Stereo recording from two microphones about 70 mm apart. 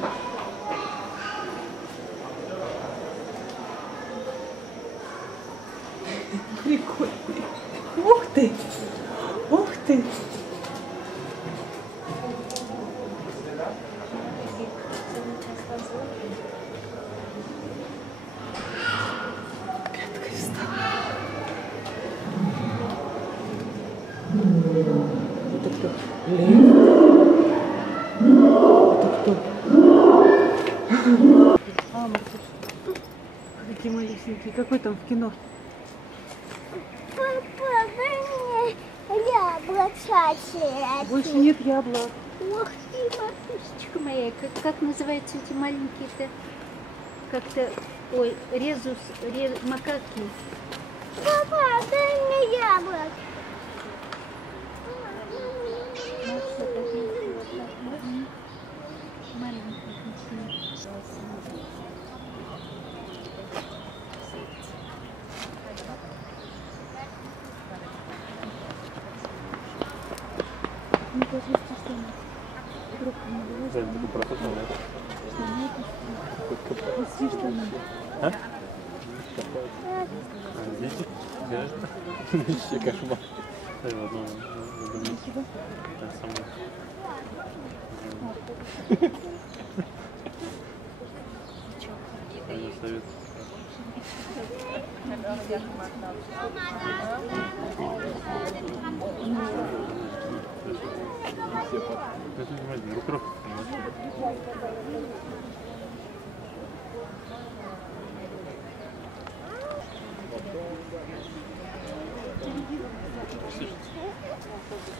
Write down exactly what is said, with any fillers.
Прикольно. Ух ты! Ух ты! Пяткой встала. Это кто? Лев? Это кто? А, мы тут. Какие малюсенькие. Какой там в кино? Больше нет яблок. Ох ты, матушечка моя. Как, как называются эти маленькие-то? Как-то, ой, резус, рез, макаки. Папа, дай мне яблок. Мне кажется, что вдруг не будет. Да, это просто надо. Что что надо? А? Видите? Вообще кошмар. Спасибо. Совет. Рук-рук.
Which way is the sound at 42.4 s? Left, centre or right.
Centre.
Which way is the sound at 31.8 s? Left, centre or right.
Centre.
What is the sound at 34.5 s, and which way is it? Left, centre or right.
Speech, left.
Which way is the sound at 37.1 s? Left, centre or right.
Centre.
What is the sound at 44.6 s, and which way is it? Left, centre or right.
Speech, left.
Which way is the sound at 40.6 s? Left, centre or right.
Left.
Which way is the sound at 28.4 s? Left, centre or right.
Centre.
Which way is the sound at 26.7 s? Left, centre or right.
Centre.